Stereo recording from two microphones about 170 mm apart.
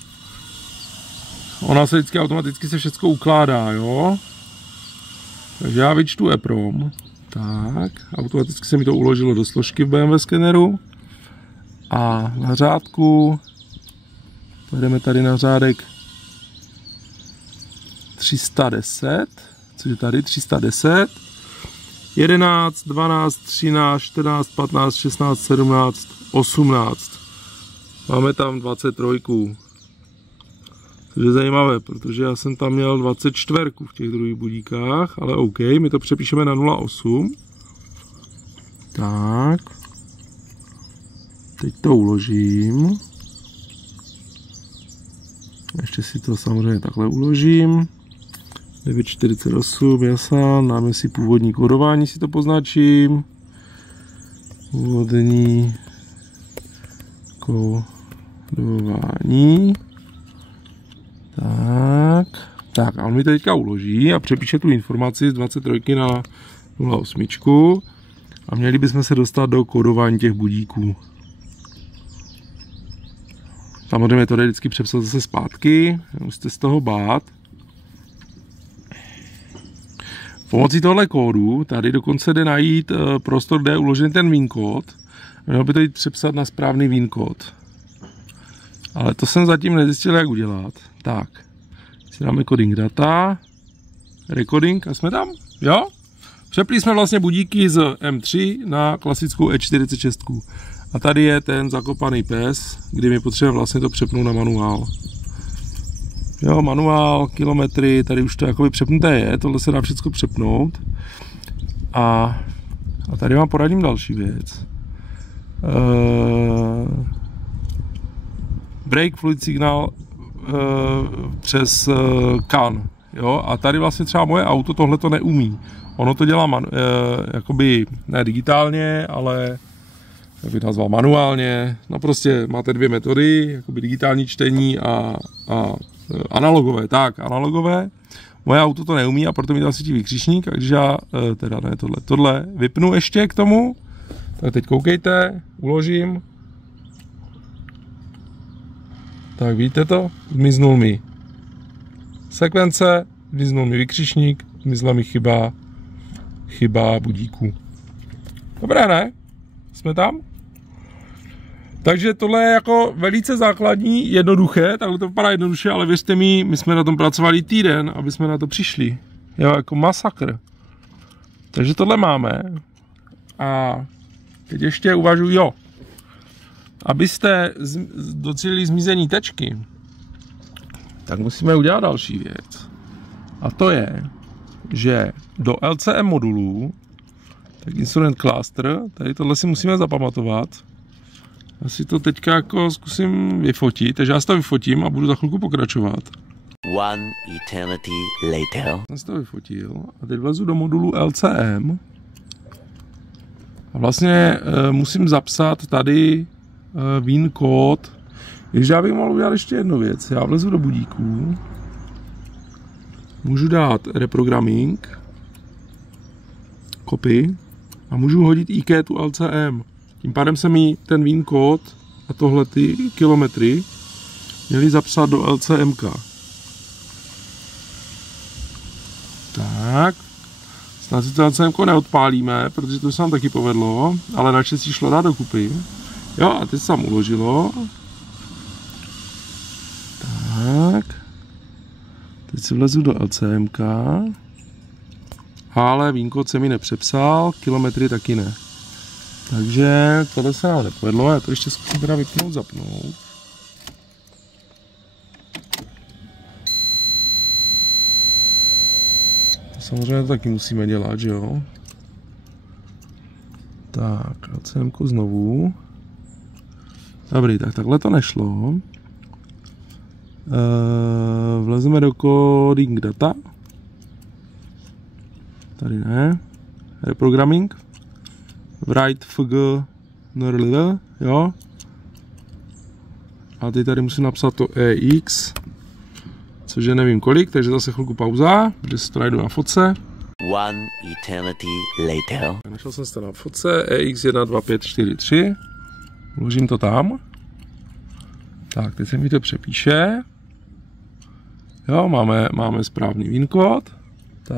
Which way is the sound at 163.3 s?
10° right (ahead or behind).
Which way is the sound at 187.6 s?
10° right (ahead or behind).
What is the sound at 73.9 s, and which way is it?
Speech, 10° left (ahead or behind).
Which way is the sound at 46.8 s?
15° left (ahead or behind).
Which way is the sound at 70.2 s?
10° left (ahead or behind).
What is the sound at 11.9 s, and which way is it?
Speech, 10° left (ahead or behind).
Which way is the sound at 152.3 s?
10° left (ahead or behind).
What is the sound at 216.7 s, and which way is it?
Speech, 5° left (ahead or behind).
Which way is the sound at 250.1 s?
20° left (ahead or behind).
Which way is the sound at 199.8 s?
15° right (ahead or behind).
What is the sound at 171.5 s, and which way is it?
Speech, 5° right (ahead or behind).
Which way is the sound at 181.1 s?
20° right (ahead or behind).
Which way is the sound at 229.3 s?
Centre (ahead or behind).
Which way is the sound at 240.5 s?
15° right (ahead or behind).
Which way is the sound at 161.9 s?
5° left (ahead or behind).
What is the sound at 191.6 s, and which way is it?
Speech, 5° left (ahead or behind).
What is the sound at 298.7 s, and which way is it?
Speech, 10° left (ahead or behind).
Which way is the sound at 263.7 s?
20° right (ahead or behind).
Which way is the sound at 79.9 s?
10° left (ahead or behind).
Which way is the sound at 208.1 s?
15° right (ahead or behind).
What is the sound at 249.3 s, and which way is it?
Speech, 20° right (ahead or behind).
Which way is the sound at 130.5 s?
5° left (ahead or behind).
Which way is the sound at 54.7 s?
15° left (ahead or behind).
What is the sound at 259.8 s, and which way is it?
Speech, 15° left (ahead or behind).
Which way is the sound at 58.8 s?
20° left (ahead or behind).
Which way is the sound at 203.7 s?
Centre (ahead or behind).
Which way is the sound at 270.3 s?
15° right (ahead or behind).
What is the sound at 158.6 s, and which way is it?
Speech, 5° left (ahead or behind).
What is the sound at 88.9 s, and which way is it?
Speech, 10° left (ahead or behind).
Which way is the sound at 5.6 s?
Centre (ahead or behind).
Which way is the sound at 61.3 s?
35° left (ahead or behind).